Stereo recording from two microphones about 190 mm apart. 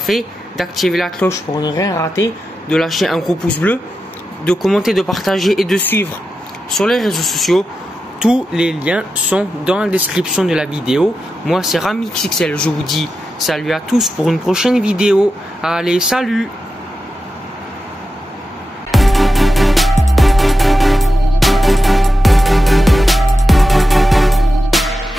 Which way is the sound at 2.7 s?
Centre (ahead or behind).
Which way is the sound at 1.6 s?
20° left (ahead or behind).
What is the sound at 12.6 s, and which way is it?
Speech, centre (ahead or behind).